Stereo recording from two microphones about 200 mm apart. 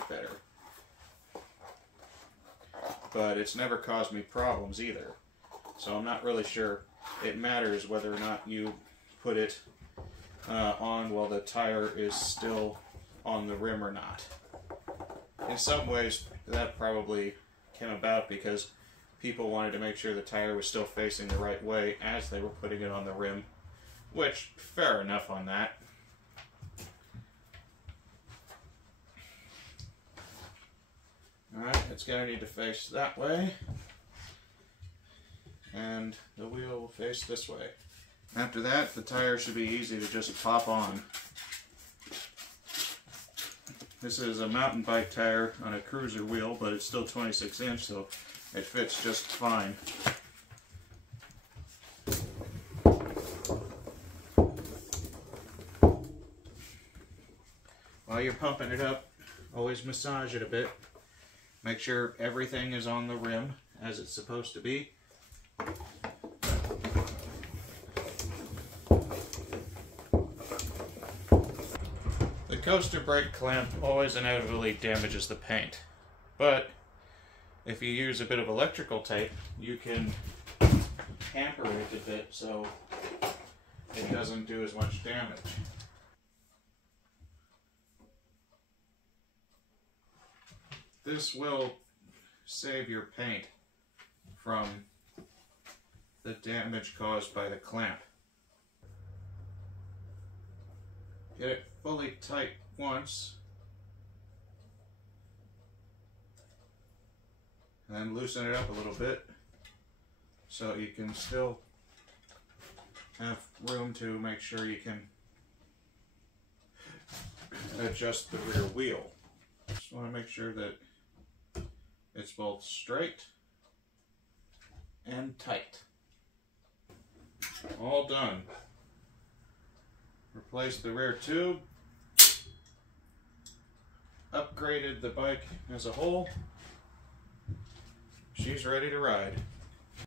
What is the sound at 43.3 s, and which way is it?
Speech, 15° left (ahead or behind).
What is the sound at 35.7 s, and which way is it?
Speech, 25° left (ahead or behind).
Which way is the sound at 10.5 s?
20° left (ahead or behind).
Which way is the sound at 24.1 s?
20° left (ahead or behind).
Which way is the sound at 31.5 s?
25° left (ahead or behind).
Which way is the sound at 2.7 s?
20° left (ahead or behind).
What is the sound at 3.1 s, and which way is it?
Speech, 20° left (ahead or behind).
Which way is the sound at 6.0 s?
20° left (ahead or behind).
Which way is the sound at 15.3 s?
20° left (ahead or behind).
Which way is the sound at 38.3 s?
20° left (ahead or behind).